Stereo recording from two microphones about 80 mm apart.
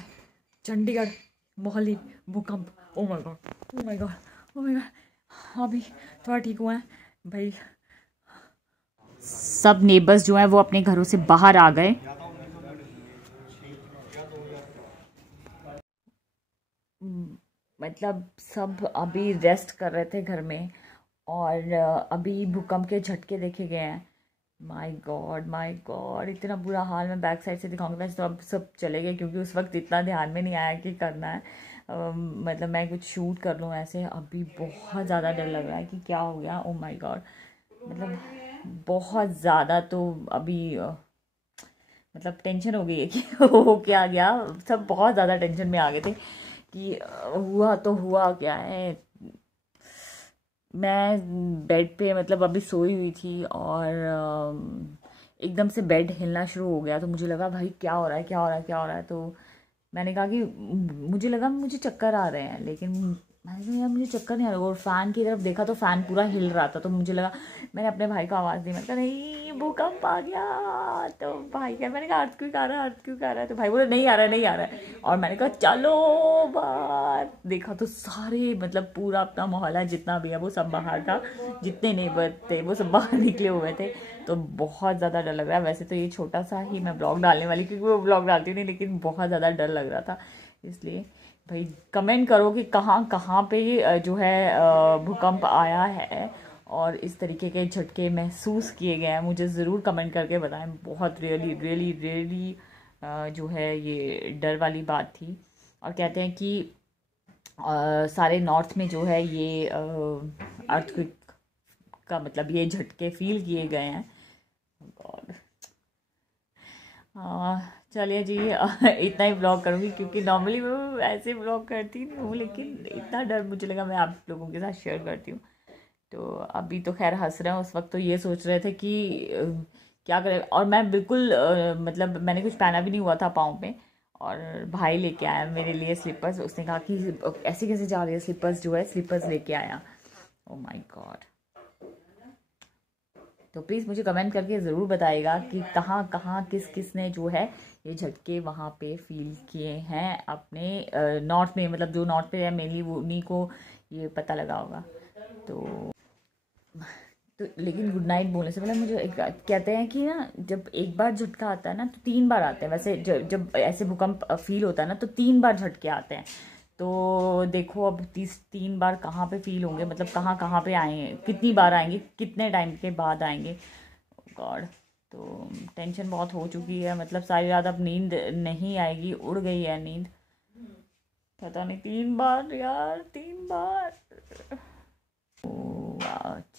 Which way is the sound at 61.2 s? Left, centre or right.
Left.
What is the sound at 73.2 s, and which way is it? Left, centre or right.
A woman's voice, left.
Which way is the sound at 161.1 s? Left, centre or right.
Left.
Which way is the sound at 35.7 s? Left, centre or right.
Left.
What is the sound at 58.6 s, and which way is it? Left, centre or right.
Speech, left.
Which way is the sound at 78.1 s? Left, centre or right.
Left.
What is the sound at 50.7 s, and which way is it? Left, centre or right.
A woman's voice, left.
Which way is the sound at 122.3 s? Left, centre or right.
Left.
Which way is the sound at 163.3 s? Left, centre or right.
Left.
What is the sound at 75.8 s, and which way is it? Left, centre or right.
A woman's voice, left.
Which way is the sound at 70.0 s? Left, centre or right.
Left.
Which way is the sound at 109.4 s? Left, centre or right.
Left.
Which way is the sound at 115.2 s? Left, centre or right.
Left.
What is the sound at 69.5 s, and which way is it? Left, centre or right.
Speech, left.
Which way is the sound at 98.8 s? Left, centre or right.
Left.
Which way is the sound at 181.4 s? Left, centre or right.
Left.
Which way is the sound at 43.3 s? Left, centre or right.
Left.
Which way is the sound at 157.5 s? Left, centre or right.
Left.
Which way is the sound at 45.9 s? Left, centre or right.
Left.